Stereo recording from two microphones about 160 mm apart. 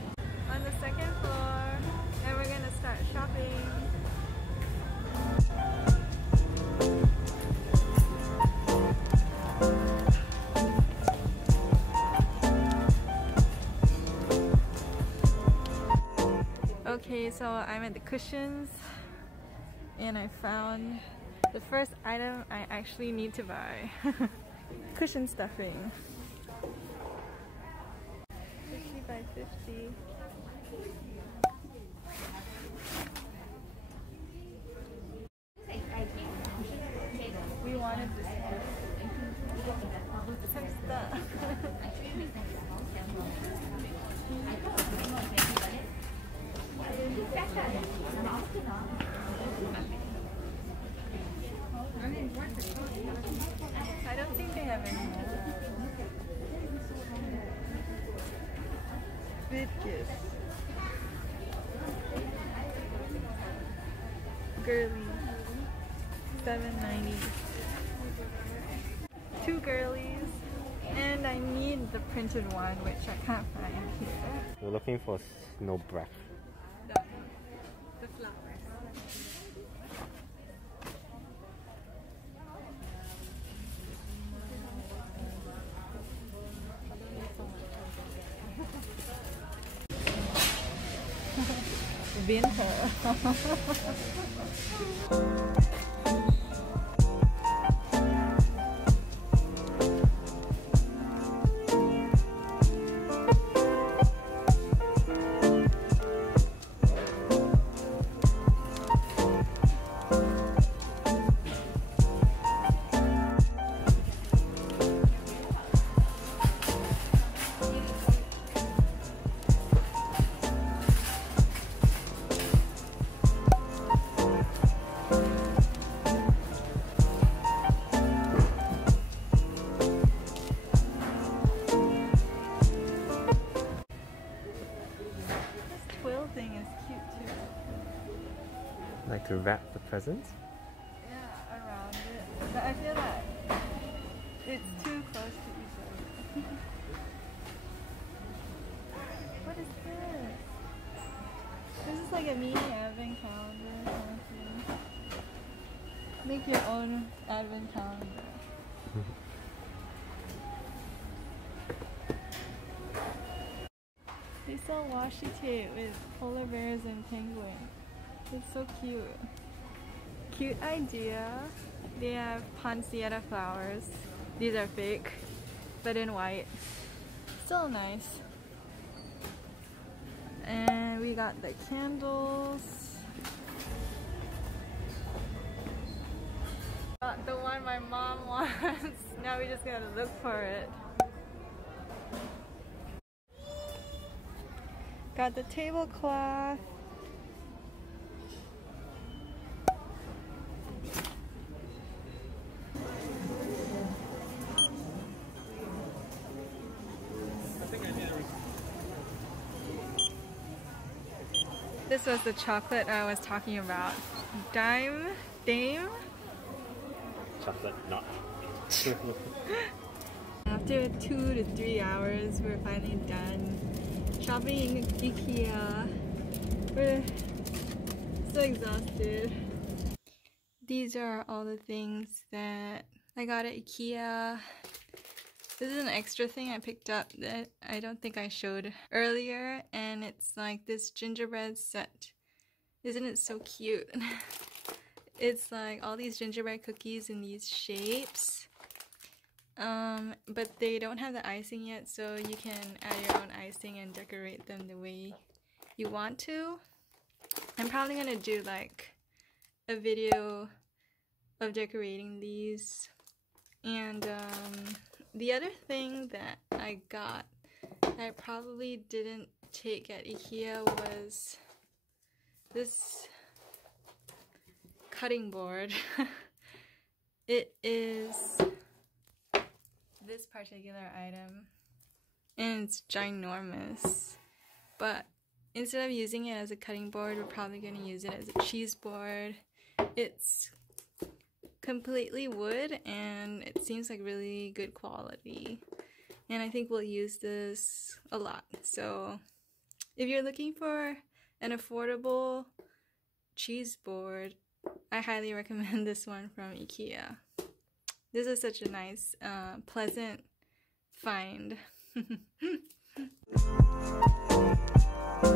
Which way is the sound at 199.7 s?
Centre (ahead or behind).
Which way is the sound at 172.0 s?
Centre (ahead or behind).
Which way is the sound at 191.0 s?
Centre (ahead or behind).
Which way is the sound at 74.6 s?
10° left (ahead or behind).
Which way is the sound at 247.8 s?
5° left (ahead or behind).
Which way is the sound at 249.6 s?
5° right (ahead or behind).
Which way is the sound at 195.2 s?
Centre (ahead or behind).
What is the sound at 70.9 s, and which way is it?
Speech, 10° left (ahead or behind).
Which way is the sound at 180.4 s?
Centre (ahead or behind).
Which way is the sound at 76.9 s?
Centre (ahead or behind).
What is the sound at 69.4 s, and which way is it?
Speech, 10° left (ahead or behind).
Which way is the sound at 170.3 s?
10° left (ahead or behind).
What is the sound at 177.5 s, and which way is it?
Speech, 30° left (ahead or behind).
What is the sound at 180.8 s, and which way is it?
Speech, 15° left (ahead or behind).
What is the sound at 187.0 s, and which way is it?
Speech, 10° left (ahead or behind).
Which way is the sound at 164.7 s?
45° right (ahead or behind).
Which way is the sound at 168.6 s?
30° right (ahead or behind).